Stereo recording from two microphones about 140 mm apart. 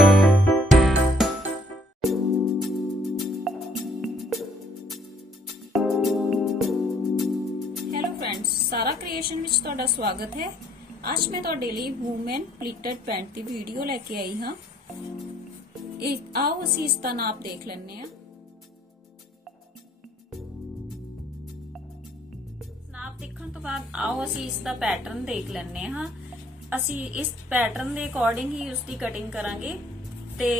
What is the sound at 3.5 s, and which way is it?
Music, centre (ahead or behind).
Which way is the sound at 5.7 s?
Centre (ahead or behind).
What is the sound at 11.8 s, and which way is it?
A woman's voice, 90° right.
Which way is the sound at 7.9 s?
90° right.